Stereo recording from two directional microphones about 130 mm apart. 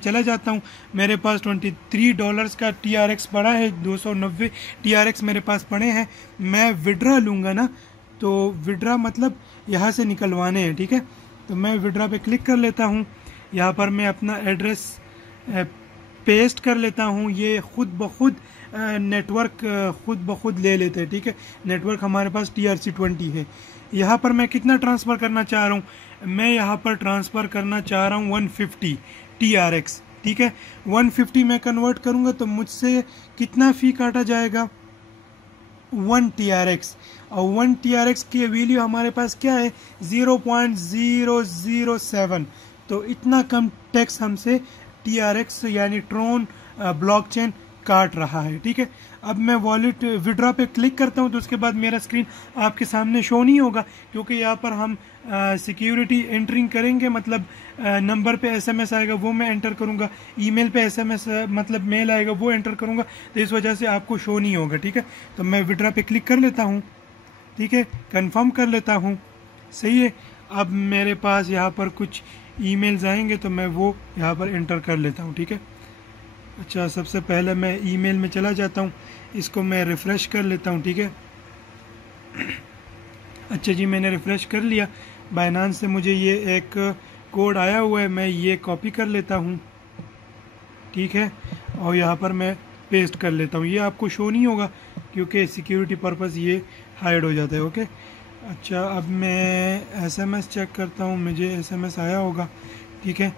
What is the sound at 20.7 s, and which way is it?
Speech, 20° left (ahead or behind).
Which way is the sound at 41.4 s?
20° left (ahead or behind).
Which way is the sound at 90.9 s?
20° left (ahead or behind).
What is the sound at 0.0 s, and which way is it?
Speech, 15° left (ahead or behind).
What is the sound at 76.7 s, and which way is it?
Speech, 20° left (ahead or behind).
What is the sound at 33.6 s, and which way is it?
Speech, 10° left (ahead or behind).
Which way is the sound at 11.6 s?
30° left (ahead or behind).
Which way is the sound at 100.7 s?
10° left (ahead or behind).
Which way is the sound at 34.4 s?
30° left (ahead or behind).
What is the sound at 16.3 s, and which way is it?
Speech, 15° left (ahead or behind).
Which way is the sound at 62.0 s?
35° left (ahead or behind).